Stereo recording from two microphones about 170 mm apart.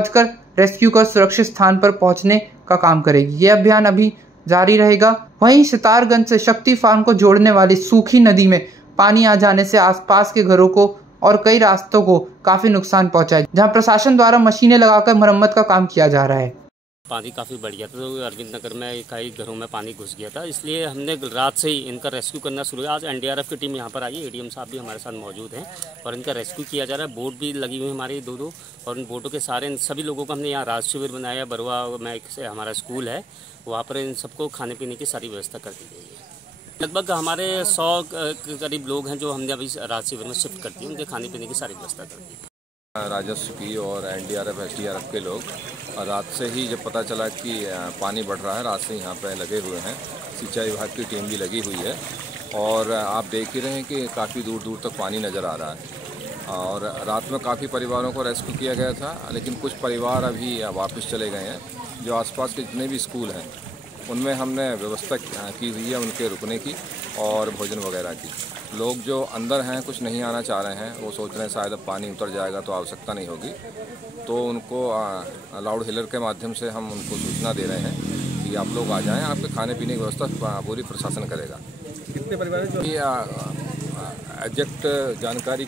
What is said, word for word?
कर रेस्क्यू कर सुरक्षित स्थान पर पहुंचने का काम करेगी। ये अभियान अभी जारी रहेगा। वहीं सितारगंज से शक्ति फार्म को जोड़ने वाली सूखी नदी में पानी आ जाने से आसपास के घरों को और कई रास्तों को काफी नुकसान पहुंचा है, जहां प्रशासन द्वारा मशीनें लगाकर मरम्मत का काम किया जा रहा है। पानी काफ़ी बढ़ गया था, तो अरविंद नगर में कई घरों में पानी घुस गया था, इसलिए हमने रात से ही इनका रेस्क्यू करना शुरू किया। आज एनडीआरएफ की टीम यहाँ पर आई है, एडीएम साहब भी हमारे साथ मौजूद हैं और इनका रेस्क्यू किया जा रहा है। बोट भी लगी हुई है हमारी दो दो, और उन बोटों के सारे सभी लोगों को हमने यहाँ राहत शिविर बनाया। बरुआ में से हमारा स्कूल है, वहाँ पर इन सबको खाने पीने की सारी व्यवस्था कर दी गई है। लगभग हमारे सौ करीब लोग हैं जो हमने अभी राहत शिविर में शिफ्ट करती हैं, उनके खाने पीने की सारी व्यवस्था कर दी। राजस्व की और एनडीआरएफ एसडीआरएफ के लोग रात से ही जब पता चला कि पानी बढ़ रहा है, रात से यहाँ पे लगे हुए हैं। सिंचाई विभाग की टीम भी लगी हुई है और आप देख ही रहे हैं कि काफ़ी दूर दूर तक पानी नज़र आ रहा है। और रात में काफ़ी परिवारों को रेस्क्यू किया गया था, लेकिन कुछ परिवार अभी वापस चले गए हैं। जो आसपास के जितने भी स्कूल हैं उनमें हमने व्यवस्था की हुई है उनके रुकने की और भोजन वगैरह की। लोग जो अंदर हैं कुछ नहीं आना चाह रहे हैं, वो सोच रहे हैं शायद अब पानी उतर जाएगा तो आवश्यकता नहीं होगी, तो उनको लाउड हिलर के माध्यम से हम उनको सूचना दे रहे हैं कि आप लोग आ जाएं, आपके खाने पीने की व्यवस्था पूरी प्रशासन करेगा। कितने परिवार जो ये एग्जैक्ट जानकारी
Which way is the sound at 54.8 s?
5° right (ahead or behind).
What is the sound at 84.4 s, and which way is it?
Speech, 5° right (ahead or behind).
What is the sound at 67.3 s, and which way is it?
Speech, centre (ahead or behind).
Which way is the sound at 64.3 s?
Centre (ahead or behind).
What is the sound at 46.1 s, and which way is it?
Speech, centre (ahead or behind).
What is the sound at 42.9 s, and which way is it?
Speech, 10° left (ahead or behind).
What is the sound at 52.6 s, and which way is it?
Speech, centre (ahead or behind).